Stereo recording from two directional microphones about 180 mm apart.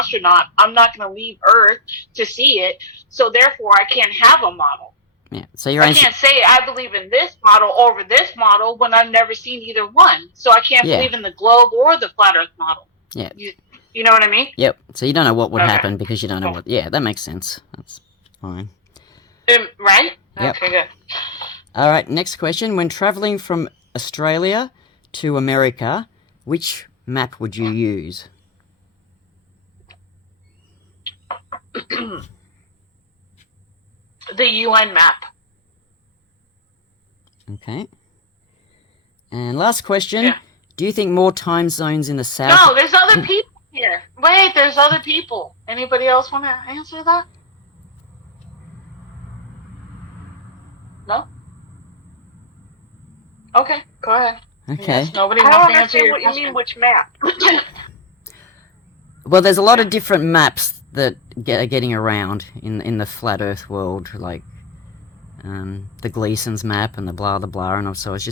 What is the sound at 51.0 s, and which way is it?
Speech, 25° left (ahead or behind).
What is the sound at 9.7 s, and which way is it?
A woman's voice, 20° left (ahead or behind).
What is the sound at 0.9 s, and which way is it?
Speech, 20° left (ahead or behind).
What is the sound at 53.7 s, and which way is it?
A woman's voice, 25° left (ahead or behind).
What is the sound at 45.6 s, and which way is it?
A woman's voice, 20° left (ahead or behind).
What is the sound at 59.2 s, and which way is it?
A woman's voice, 15° left (ahead or behind).